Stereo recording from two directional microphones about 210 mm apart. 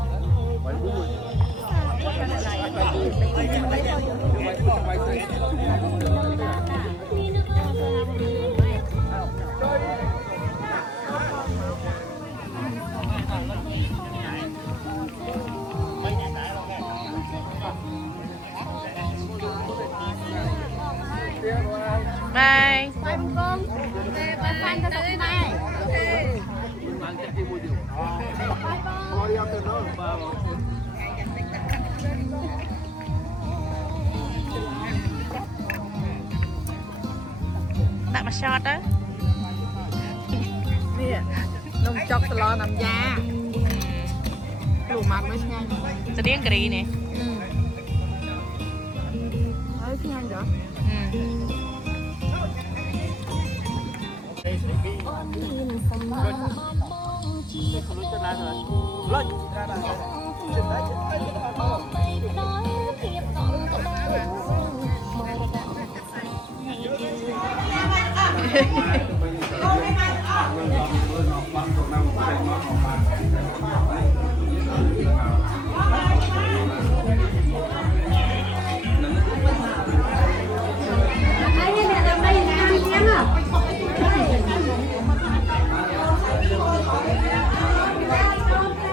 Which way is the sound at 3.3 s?
55° right (ahead or behind).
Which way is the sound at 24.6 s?
Centre (ahead or behind).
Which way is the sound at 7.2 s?
60° right (ahead or behind).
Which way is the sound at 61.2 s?
Centre (ahead or behind).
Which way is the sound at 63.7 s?
40° right (ahead or behind).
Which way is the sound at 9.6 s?
55° right (ahead or behind).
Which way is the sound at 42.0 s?
Centre (ahead or behind).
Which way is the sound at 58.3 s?
20° left (ahead or behind).